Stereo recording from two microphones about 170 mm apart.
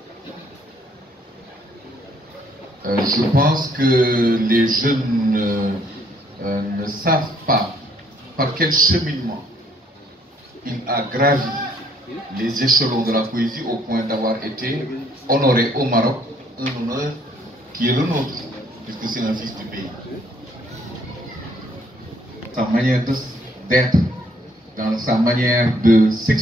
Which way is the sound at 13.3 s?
55° right (ahead or behind).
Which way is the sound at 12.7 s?
65° right (ahead or behind).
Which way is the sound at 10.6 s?
60° right (ahead or behind).